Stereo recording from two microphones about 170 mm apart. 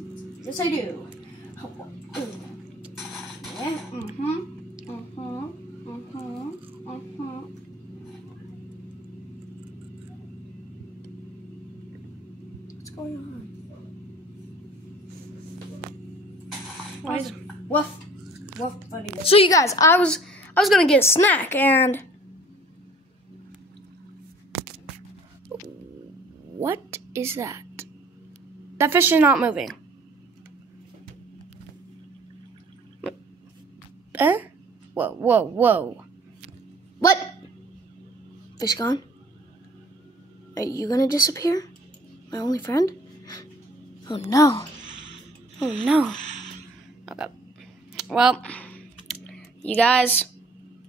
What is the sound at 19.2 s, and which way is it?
A woman's voice, 35° left (ahead or behind).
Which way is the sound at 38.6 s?
25° left (ahead or behind).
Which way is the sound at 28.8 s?
15° right (ahead or behind).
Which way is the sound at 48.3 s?
5° left (ahead or behind).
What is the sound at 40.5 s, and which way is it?
Speech, 20° left (ahead or behind).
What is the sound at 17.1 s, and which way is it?
A woman's voice, 5° right (ahead or behind).